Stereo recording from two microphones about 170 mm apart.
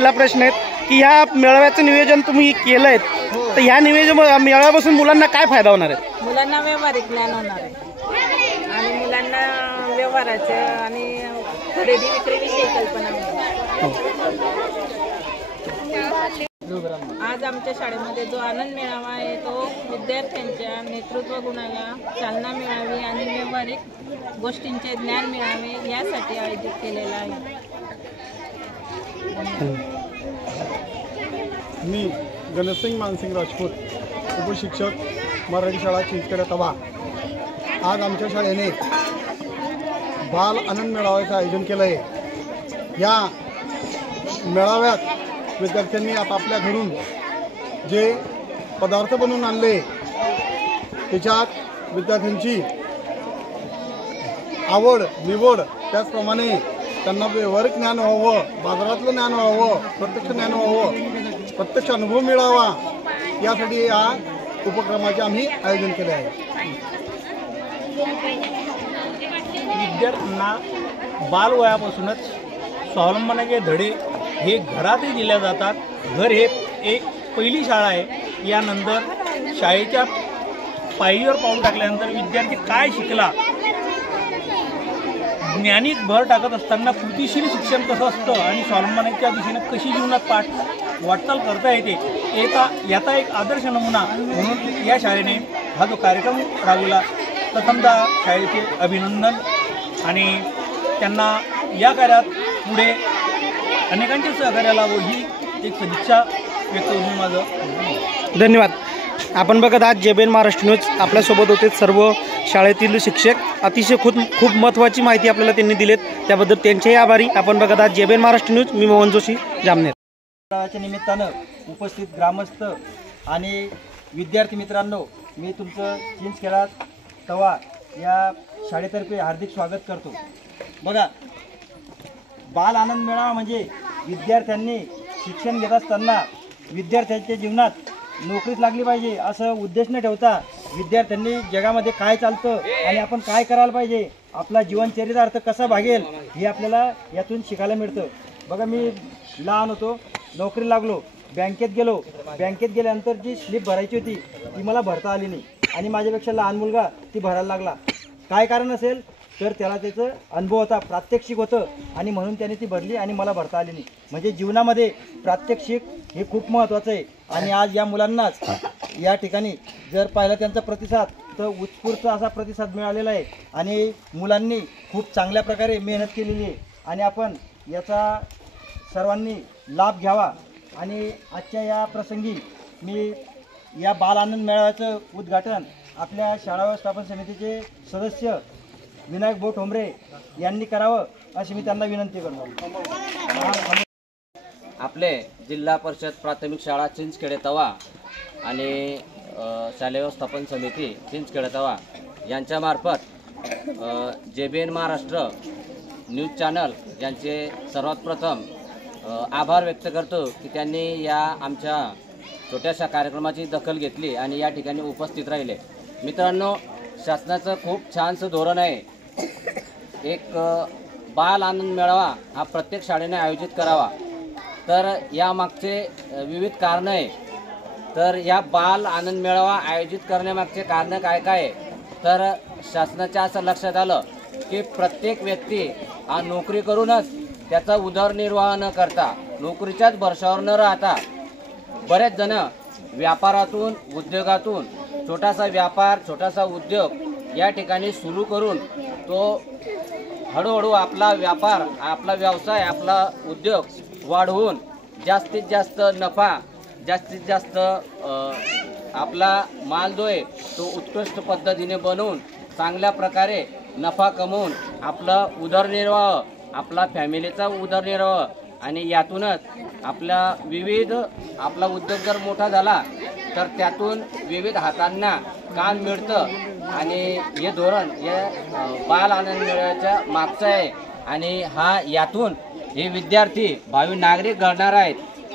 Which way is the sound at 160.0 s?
Centre (ahead or behind).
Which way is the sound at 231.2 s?
5° right (ahead or behind).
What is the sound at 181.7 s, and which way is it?
Speech, 30° left (ahead or behind).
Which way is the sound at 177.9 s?
Centre (ahead or behind).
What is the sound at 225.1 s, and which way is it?
A man's voice, 25° left (ahead or behind).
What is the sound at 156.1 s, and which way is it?
A man's voice, 10° left (ahead or behind).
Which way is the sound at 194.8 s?
20° left (ahead or behind).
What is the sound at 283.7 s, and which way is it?
A man's voice, 5° left (ahead or behind).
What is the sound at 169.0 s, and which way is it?
A man's voice, 20° left (ahead or behind).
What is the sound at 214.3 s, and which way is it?
A man's voice, 25° left (ahead or behind).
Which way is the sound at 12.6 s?
35° right (ahead or behind).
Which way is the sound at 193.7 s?
45° right (ahead or behind).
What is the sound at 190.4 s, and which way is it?
A man's voice, 20° left (ahead or behind).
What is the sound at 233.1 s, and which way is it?
A man's voice, centre (ahead or behind).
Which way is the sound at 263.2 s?
30° left (ahead or behind).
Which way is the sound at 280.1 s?
25° left (ahead or behind).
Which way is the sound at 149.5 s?
5° left (ahead or behind).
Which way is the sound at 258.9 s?
5° right (ahead or behind).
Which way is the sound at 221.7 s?
Centre (ahead or behind).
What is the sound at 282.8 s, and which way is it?
A man's voice, 35° left (ahead or behind).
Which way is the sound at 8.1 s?
40° right (ahead or behind).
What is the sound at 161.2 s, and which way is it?
A man's voice, 10° left (ahead or behind).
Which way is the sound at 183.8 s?
50° left (ahead or behind).